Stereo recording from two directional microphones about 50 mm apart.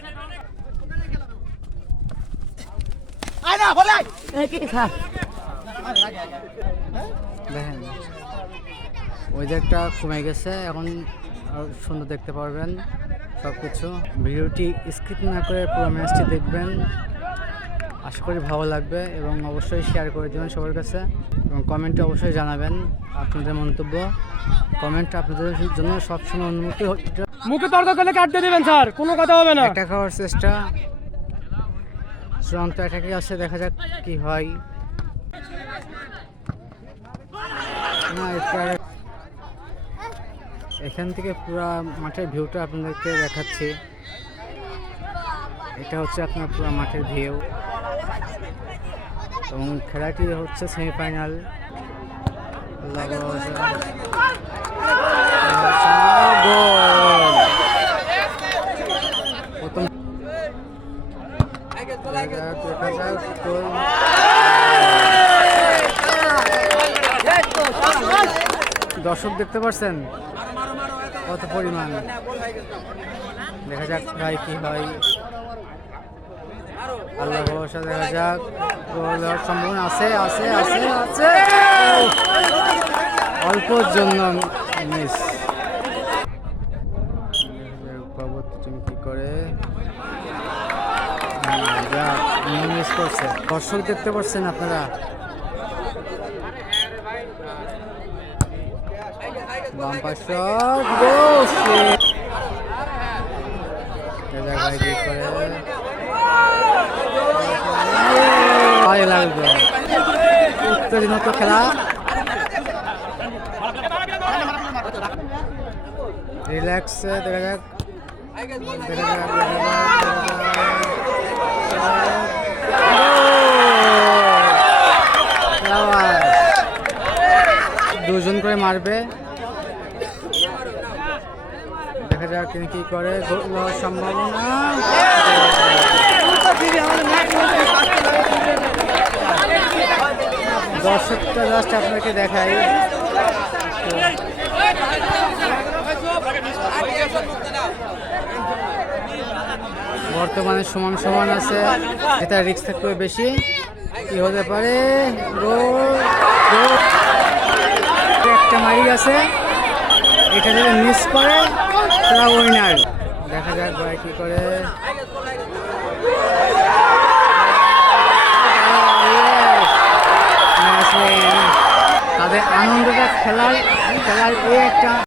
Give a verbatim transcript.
আয় না বলে এই কি খা দেখেন ওই যে একটা কমে গেছে, এখন সুন্দর দেখতে পারবেন সব কিছু। ভিডিওটি স্কিপ না করে পুরো ম্যাচটি দেখবেন, আশা করি ভালো লাগবে এবং অবশ্যই শেয়ার করে দেবেন সবার কাছে এবং কমেন্টে অবশ্যই জানাবেন আপনাদের মন্তব্য। কমেন্ট আপনাদের জন্য সবসময় অনুমতি। মুখে তর্ক করলে কাটতে দেবেন স্যার, কোনো কথা হবে না। একটা খাওয়ার চেষ্টা চূড়ান্ত এটাকে আছে, দেখা যাক কি হয়। না এখান থেকে পুরো মাঠের ভিউটা আপনাদেরকে দেখাচ্ছি। এটা হচ্ছে আপনার পুরো মাঠের ভিউ এবং খেলাটি হচ্ছে সেমিফাইনাল। প্রথম দর্শক দেখতে পাচ্ছেন কত পরিমাণ, দেখা যাক প্রায় কি হয়। আল্লাহ ভরসা, দেখা যাক গোল হওয়ার সম্ভাবনা আছে আছে আছে আছে অল্পর জন্য মিস। তুমি কি করে মিস করছে। দর্শক দেখতে পাচ্ছেন আপনারা, বাম্পার শট গোল। ভালো লাগবে উত্তেজনত খেলা। রিল্যাক্স, দেখা যাক দেখা যাক দুজন করে মারবে, দেখা যাক তিনি কি করে। গোল হওয়ার সম্ভাবনা, দর্শকটা জাস্ট আপনাকে দেখাই। বর্তমানে সমান সমান আছে, এটা রিস্ক থাকবে বেশি, কি হতে পারে। একটা মারি আছে, এটা যদি মিস করে তারা উইনার। দেখা যাক ভাই কি করে। তাদের আনন্দটা খেলার খেলার এই একটা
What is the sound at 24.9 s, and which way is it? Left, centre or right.
Speech, left.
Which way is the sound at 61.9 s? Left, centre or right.
Left.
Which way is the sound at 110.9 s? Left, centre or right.
Left.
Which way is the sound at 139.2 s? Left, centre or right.
Right.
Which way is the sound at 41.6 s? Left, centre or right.
Left.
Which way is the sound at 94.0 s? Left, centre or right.
Left.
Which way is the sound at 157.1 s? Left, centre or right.
Right.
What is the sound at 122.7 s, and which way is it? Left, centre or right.
Chatter, right.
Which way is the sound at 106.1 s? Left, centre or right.
Right.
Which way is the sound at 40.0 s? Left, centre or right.
Centre.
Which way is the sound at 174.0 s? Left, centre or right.
Centre.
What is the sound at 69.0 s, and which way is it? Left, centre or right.
Speech, left.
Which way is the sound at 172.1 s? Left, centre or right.
Centre.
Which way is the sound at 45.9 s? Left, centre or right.
Left.